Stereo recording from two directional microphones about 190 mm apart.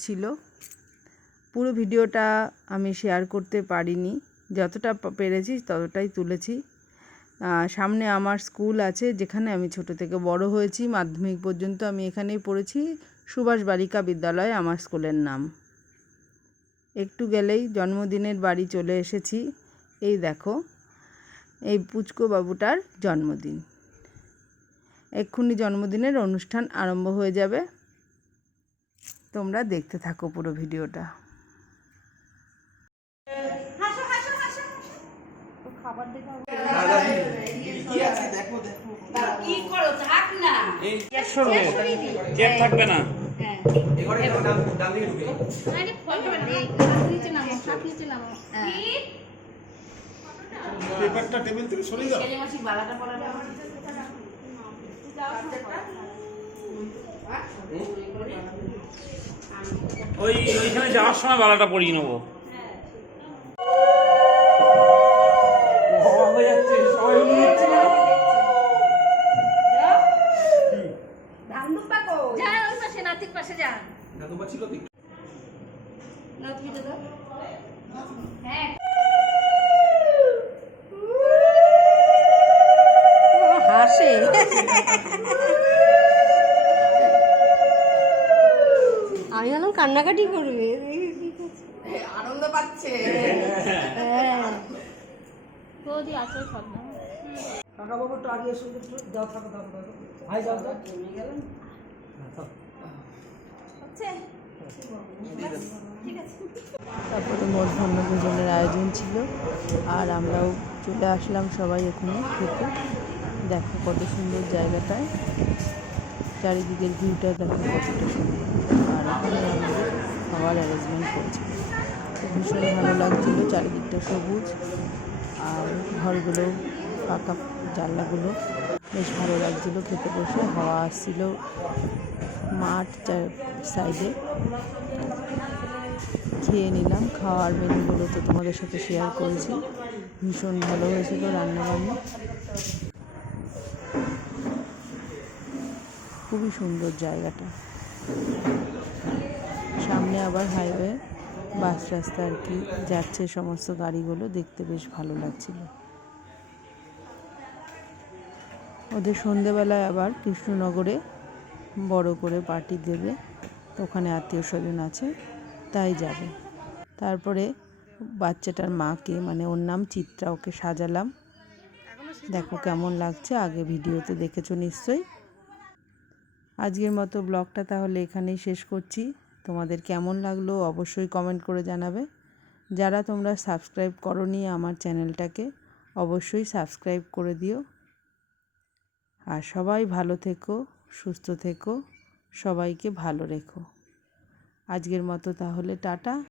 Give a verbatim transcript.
ছিল। পুরো ভিডিওটা আমি শেয়ার করতে পারিনি, যতটা পেরেছি ততটাই তুলেছি। সামনে আমার স্কুল আছে, যেখানে আমি ছোট থেকে বড় হয়েছি, মাধ্যমিক পর্যন্ত আমি এখানেই পড়েছি। সুভাষ বালিকা বিদ্যালয় আমার স্কুলের নাম। একটু গেলেই জন্মদিনের বাড়ি চলে এসেছি। এই দেখো, এই পুচকো বাবুটার জন্মদিন। এক্ষুনি জন্মদিনের অনুষ্ঠান আরম্ভ হয়ে যাবে, তোমরা দেখতে থাকো পুরো ভিডিওটা। খাবার থাকবে না, পেপারটা টেবিল থেকে সরিয়ে দাও। বালাটা পড়া ওই ওইখানে যাওয়ার সময় বালাটা পরিয়ে নেবো। হাসে আমি বললাম কান্নাকাটি করবে, আনন্দ পাচ্ছে। কাকা বাবু একটু আগে এসে যাও, থাকো দাও ভাই, যাও যাও জমে গেলেন। তারপরে মধ্যাহ্ন ভোজনের আয়োজন ছিল, আর আমরাও চলে আসলাম সবাই এখানে খেতে। দেখো কত সুন্দর জায়গাটায়, চারিদিকের ভিউটা দেখো কতটা সুন্দর। আর এখানে আমাদের খাওয়ার অ্যারেঞ্জমেন্ট করছিল, ভীষণ ভালো লাগছিল। চারিদিকটা সবুজ, আর ঘরগুলো ফাঁকা, জানলাগুলো বেশ ভালো লাগছিল। খেতে বসে হাওয়া আসছিল মাঠ সাইডে। খেয়ে নিলাম, খাওয়ার মেনুগুলো তো তোমাদের সাথে শেয়ার করেছি। ভীষণ ভালো হয়েছিল রান্নাবান্না, খুবই সুন্দর জায়গাটা। সামনে আবার হাইওয়ে, বাস রাস্তা আর কি যাচ্ছে, সমস্ত গাড়িগুলো দেখতে বেশ ভালো লাগছিল। ওদের সন্ধেবেলায় আবার কৃষ্ণনগরে বড় করে পার্টি দেবে, তো ওখানে আত্মীয় স্বজন আছে, তাই যাবে। তারপরে বাচ্চাটার মাকে, মানে ওর নাম চিত্রা, ওকে সাজালাম। দেখো কেমন লাগছে, আগে ভিডিওতে দেখেছো নিশ্চয়ই। আজকের মতো ব্লগটা তাহলে এখানেই শেষ করছি। তোমাদের কেমন লাগলো অবশ্যই কমেন্ট করে জানাবে। যারা তোমরা সাবস্ক্রাইব করোনি আমার চ্যানেলটাকে, অবশ্যই সাবস্ক্রাইব করে দিও। আর সবাই ভালো থেকো, সুস্থ থেকো, সবাইকে ভালো রেখো। আজকের মতো তাহলে টাটা।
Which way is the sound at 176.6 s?
35° left (ahead or behind).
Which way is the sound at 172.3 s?
35° left (ahead or behind).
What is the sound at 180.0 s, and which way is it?
A woman's voice, 20° left (ahead or behind).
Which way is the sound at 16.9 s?
10° left (ahead or behind).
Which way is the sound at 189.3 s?
35° left (ahead or behind).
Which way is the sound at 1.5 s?
5° left (ahead or behind).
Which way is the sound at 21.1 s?
10° left (ahead or behind).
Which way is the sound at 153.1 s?
35° left (ahead or behind).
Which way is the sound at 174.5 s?
30° left (ahead or behind).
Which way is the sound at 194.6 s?
35° left (ahead or behind).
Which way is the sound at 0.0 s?
Centre (ahead or behind).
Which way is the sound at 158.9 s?
30° left (ahead or behind).